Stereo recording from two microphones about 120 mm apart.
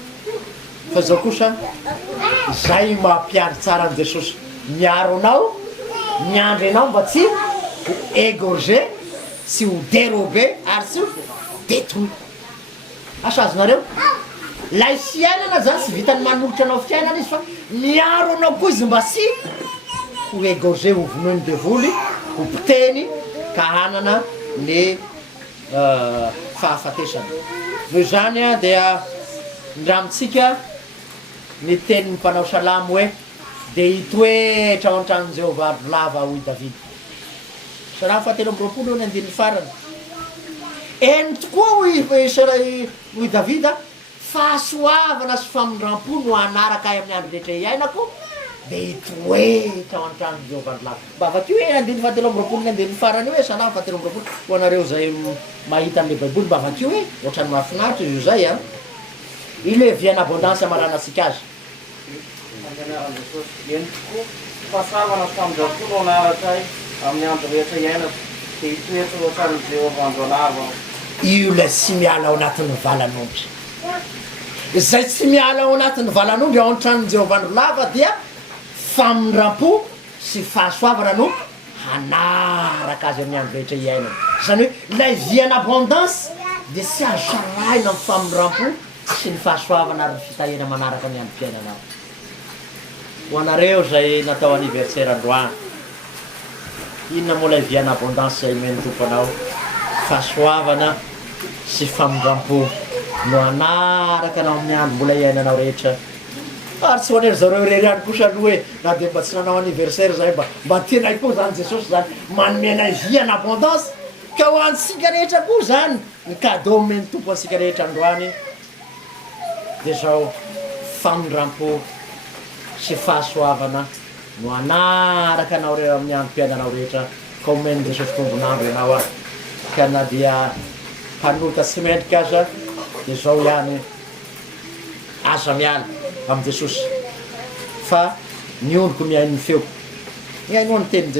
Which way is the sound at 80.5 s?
60° left (ahead or behind).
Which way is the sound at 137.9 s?
60° left (ahead or behind).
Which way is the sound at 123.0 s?
55° left (ahead or behind).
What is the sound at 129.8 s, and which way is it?
Speech, 55° left (ahead or behind).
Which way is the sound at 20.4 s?
55° left (ahead or behind).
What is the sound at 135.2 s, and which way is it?
Speech, 60° left (ahead or behind).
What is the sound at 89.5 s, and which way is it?
Speech, 60° left (ahead or behind).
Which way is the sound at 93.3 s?
60° left (ahead or behind).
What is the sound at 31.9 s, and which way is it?
Speech, 60° left (ahead or behind).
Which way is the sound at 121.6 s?
80° left.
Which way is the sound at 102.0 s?
60° left (ahead or behind).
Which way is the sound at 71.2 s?
60° left (ahead or behind).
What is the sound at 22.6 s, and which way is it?
A woman's voice, 60° left (ahead or behind).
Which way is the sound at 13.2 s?
60° left (ahead or behind).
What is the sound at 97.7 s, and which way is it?
Speech, 60° left (ahead or behind).